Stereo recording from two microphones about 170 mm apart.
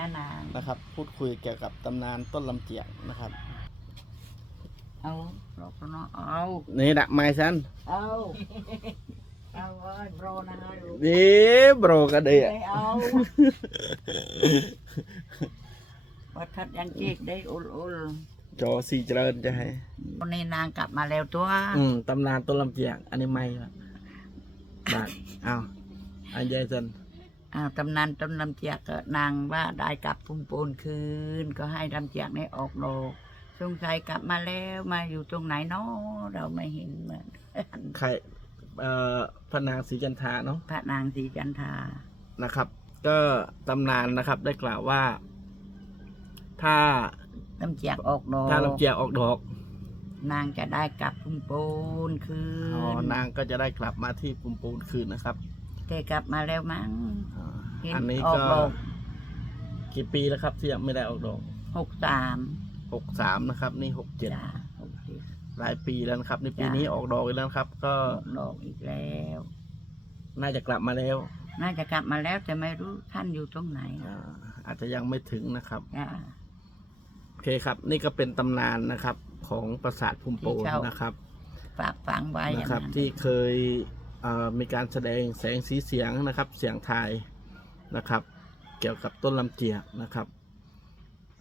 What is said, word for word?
นางนะครับพูดคุยเกี่ยวกับตำนานต้นลำเจียกนะครับเอาเราก็เนาะเอานี่ดักไม้ซันเอาเอาเอ้ยโบรนะฮะนี่โบรก็ได้เอาวัดทัดยังเจ๊กได้อุลอุลจอสีเจริญจะให้วันนี้นางกลับมาแล้วตัวอืมตำนานต้นลำเจียกอันนี้ไม่ละบาทเอาอันใหญ่ซันอ้าวตำนานต้นลำเจียกก็นางว่าได้กลับพุ่งปูนคืนก็ให้ลำเจียกนี้ออกดอกสงสัยกลับมาแล้วมาอยู่ตรงไหนเนาะเราไม่เห็นเหมือนใครเอ่อพระนางศรีจันทราเนาะพระนางศรีจันทรานะครับก็ตำนานนะครับได้กล่าวว่าถ้าลำเจียกออกดอกถ้าลำเจียกออกดอกนางจะได้กลับพุ่งปูนคืนอ๋อนางก็จะได้กลับมาที่พุ่งปูนคืนนะครับแต่กลับมาแล้วมั้งอันนี้ก็กี่ปีแล้วครับที่ยังไม่ได้ออกดอกหกสามหกสามนะครับนี่หกเจ็ดหลายปีแล้วนะครับในปีนี้ออกดอกอีกแล้วครับก็ดอกอีกแล้วน่าจะกลับมาแล้วน่าจะกลับมาแล้วแต่ไม่รู้ท่านอยู่ตรงไหนอาจจะยังไม่ถึงนะครับโอเคครับนี่ก็เป็นตำนานนะครับของปราสาทพุ่มโป่งนะครับฝากฝังไว้นะครับที่เคยมีการแสดงแสงสีเสียงนะครับเสียงไทยนะครับเกี่ยวกับต้นลำเจียกนะครับ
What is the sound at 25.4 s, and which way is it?
Speech, 15° left (ahead or behind).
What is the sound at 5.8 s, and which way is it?
Speech, 5° left (ahead or behind).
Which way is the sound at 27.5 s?
Centre (ahead or behind).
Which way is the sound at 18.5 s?
15° left (ahead or behind).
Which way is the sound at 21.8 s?
15° left (ahead or behind).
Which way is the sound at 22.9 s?
10° left (ahead or behind).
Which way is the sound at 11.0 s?
15° left (ahead or behind).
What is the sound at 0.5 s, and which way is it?
Speech, 25° left (ahead or behind).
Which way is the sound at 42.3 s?
15° left (ahead or behind).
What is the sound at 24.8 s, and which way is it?
Speech, 5° right (ahead or behind).